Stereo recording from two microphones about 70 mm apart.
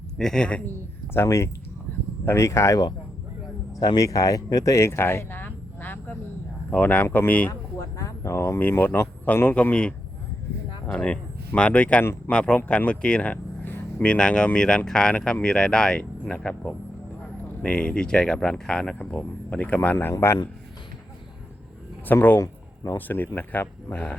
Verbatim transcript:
สามีสามีขายบ่สามีขายหรือตัวเองขายน้ำน้ำก็มีอ๋อน้ำก็มีขวดน้ำอ๋อมีหมดเนาะฝั่งนู้นก็มีอันนี้มาด้วยกันมาพร้อมกันเมื่อกี้นะฮะมีนางก็มีร้านค้านะครับมีรายได้นะครับผมนี่ดีใจกับร้านค้านะครับผมวันนี้ก็มาหนังบ้านสำโรงน้องสนิทนะครับมา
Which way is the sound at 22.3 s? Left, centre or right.
Left.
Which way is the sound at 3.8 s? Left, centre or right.
Left.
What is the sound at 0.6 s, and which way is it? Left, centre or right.
Speech, left.